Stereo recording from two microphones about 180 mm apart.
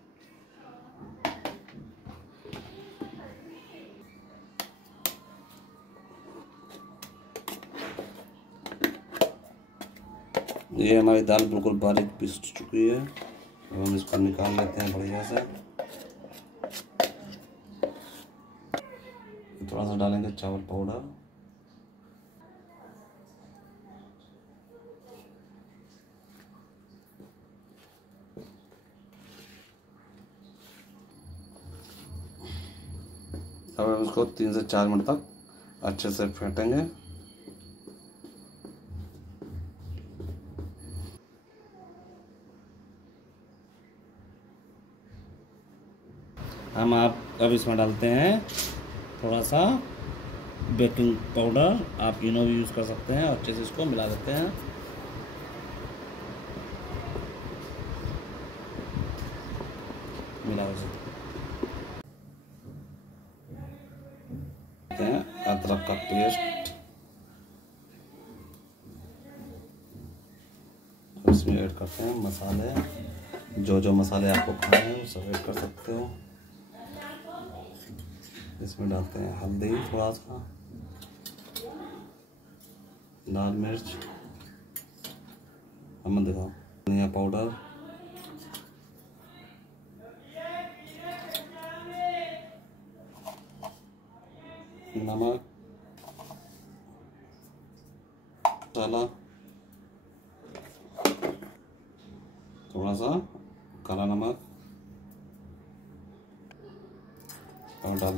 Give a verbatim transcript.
ये हमारी दाल बिल्कुल बारीक पीस चुकी है। अब हम इसको निकाल लेते हैं बढ़िया से। थोड़ा सा डालेंगे चावल पाउडर, अब हम इसको तीन से चार मिनट तक अच्छे से फेंटेंगे। हम आप अब इसमें डालते हैं थोड़ा सा बेकिंग पाउडर, आप इनो भी यूज़ कर सकते हैं। अच्छे से इसको मिला देते हैं। मिला देते हैं अदरक का पेस्ट इसमें ऐड करते हैं। मसाले, जो जो मसाले आपको खाने हैं वो सब ऐड कर सकते हो। इसमें डालते हैं हल्दी, थोड़ा सा लाल मिर्च, हम दिखाओ धनिया पाउडर, नमक, मसाला, थोड़ा सा काला नमक और डाल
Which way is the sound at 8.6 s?
35° left (ahead or behind).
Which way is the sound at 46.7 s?
30° left (ahead or behind).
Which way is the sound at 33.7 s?
20° left (ahead or behind).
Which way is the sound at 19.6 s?
25° left (ahead or behind).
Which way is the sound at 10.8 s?
35° left (ahead or behind).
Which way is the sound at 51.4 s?
45° left (ahead or behind).